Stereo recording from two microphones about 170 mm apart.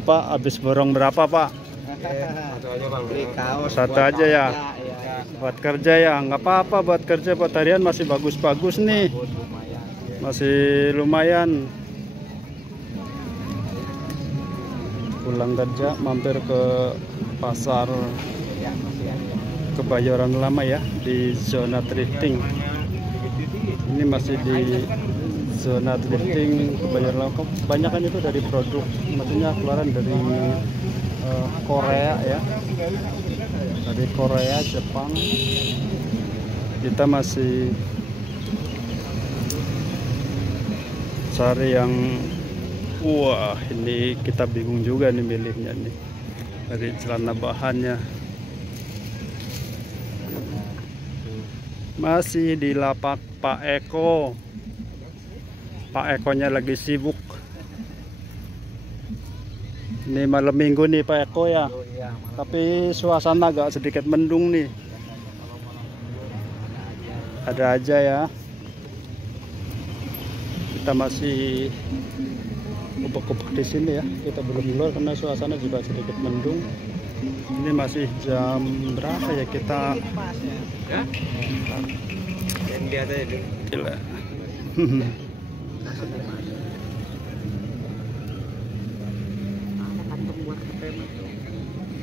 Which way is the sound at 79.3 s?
15° right (ahead or behind).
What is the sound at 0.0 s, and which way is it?
Speech, 40° right (ahead or behind).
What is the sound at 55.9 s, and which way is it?
Speech, 5° right (ahead or behind).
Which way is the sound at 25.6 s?
20° right (ahead or behind).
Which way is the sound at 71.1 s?
25° right (ahead or behind).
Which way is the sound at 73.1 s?
30° right (ahead or behind).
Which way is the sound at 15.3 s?
20° right (ahead or behind).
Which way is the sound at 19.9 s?
15° right (ahead or behind).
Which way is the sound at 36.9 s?
15° right (ahead or behind).